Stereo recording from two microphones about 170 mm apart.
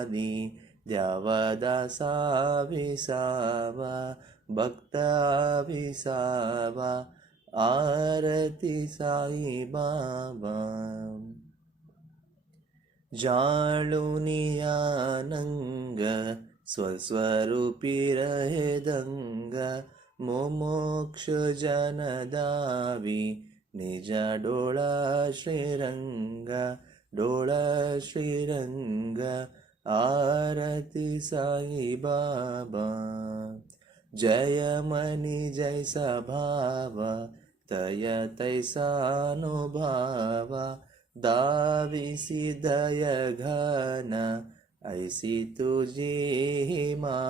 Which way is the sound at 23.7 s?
30° right (ahead or behind).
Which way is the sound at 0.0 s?
25° right (ahead or behind).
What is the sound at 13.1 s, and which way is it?
Mantra, 30° right (ahead or behind).